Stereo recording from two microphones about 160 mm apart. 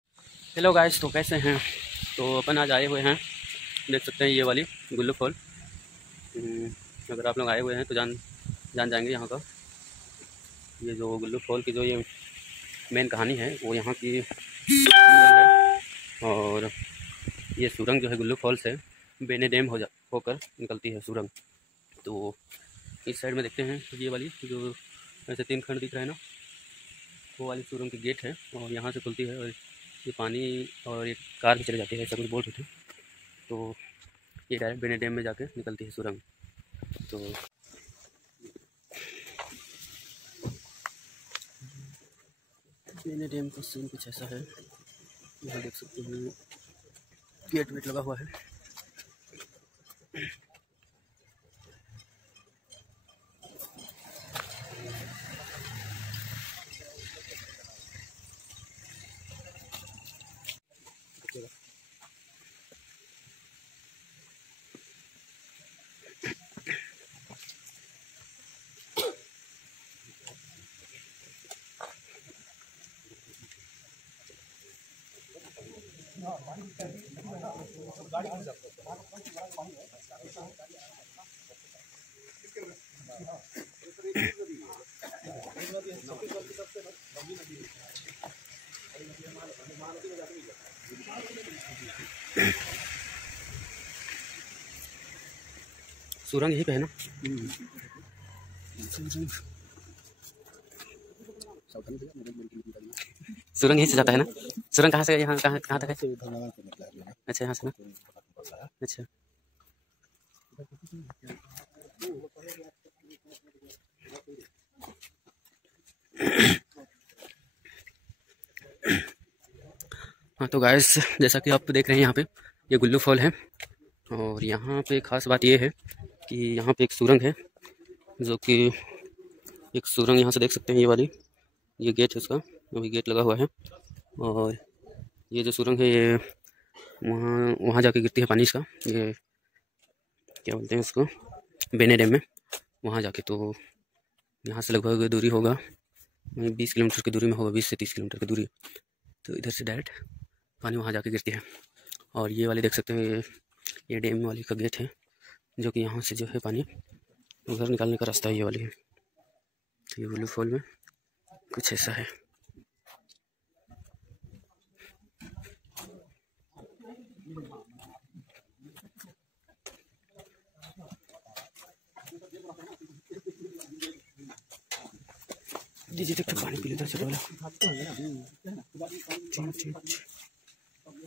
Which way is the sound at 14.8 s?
50° left (ahead or behind).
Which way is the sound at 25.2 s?
Centre (ahead or behind).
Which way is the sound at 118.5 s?
5° right (ahead or behind).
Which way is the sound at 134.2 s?
10° left (ahead or behind).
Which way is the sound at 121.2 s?
5° left (ahead or behind).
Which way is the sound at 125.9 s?
25° right (ahead or behind).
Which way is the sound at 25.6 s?
15° left (ahead or behind).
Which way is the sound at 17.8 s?
15° right (ahead or behind).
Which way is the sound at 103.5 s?
5° right (ahead or behind).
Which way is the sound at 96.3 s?
25° right (ahead or behind).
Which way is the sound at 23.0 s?
Centre (ahead or behind).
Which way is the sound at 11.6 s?
15° right (ahead or behind).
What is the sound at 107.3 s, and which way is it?
A man's voice, centre (ahead or behind).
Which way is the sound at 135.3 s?
5° right (ahead or behind).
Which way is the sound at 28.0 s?
Centre (ahead or behind).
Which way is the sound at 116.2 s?
Centre (ahead or behind).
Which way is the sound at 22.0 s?
15° left (ahead or behind).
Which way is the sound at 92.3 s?
20° right (ahead or behind).